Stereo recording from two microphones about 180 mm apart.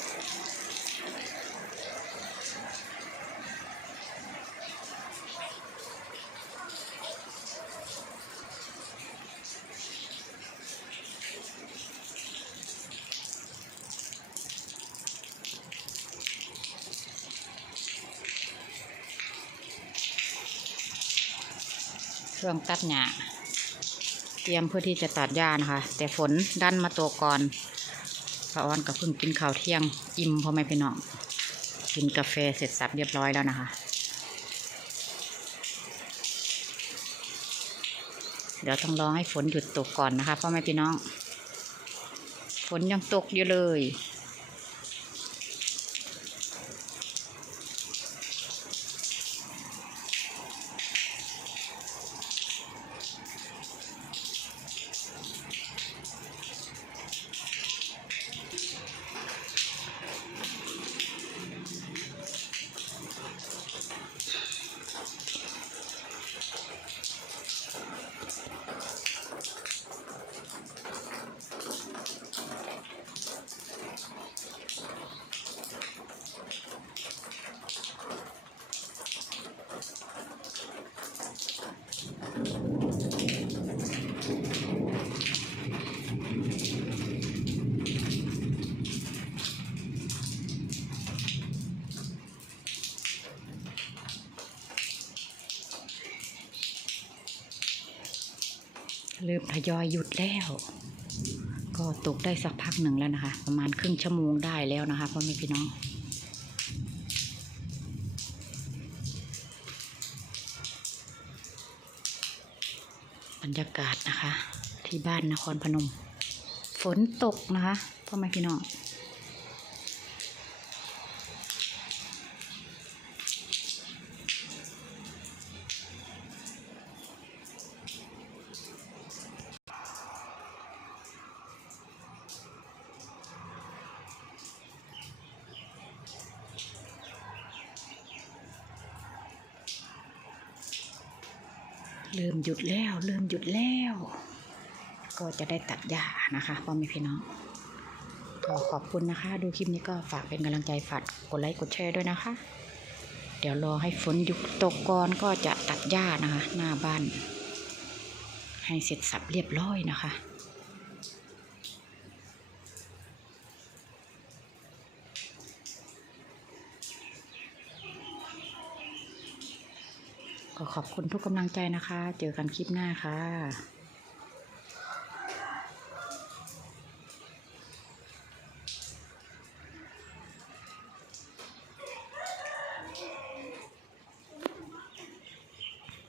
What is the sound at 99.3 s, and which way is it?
Speech, centre (ahead or behind).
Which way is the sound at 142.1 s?
5° left (ahead or behind).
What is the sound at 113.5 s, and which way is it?
Speech, 5° right (ahead or behind).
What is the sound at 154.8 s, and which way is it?
Speech, 15° right (ahead or behind).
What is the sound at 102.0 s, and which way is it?
Speech, centre (ahead or behind).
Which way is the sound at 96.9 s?
20° left (ahead or behind).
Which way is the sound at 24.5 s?
15° left (ahead or behind).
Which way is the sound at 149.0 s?
10° left (ahead or behind).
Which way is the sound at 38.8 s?
10° right (ahead or behind).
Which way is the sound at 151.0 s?
Centre (ahead or behind).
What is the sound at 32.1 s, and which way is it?
Speech, 10° left (ahead or behind).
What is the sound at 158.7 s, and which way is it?
Speech, centre (ahead or behind).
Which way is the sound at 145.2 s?
10° left (ahead or behind).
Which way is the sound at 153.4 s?
5° right (ahead or behind).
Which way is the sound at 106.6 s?
25° left (ahead or behind).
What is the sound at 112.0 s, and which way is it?
Finger snapping, 25° left (ahead or behind).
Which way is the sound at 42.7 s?
5° left (ahead or behind).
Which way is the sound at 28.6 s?
Centre (ahead or behind).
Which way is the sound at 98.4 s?
20° left (ahead or behind).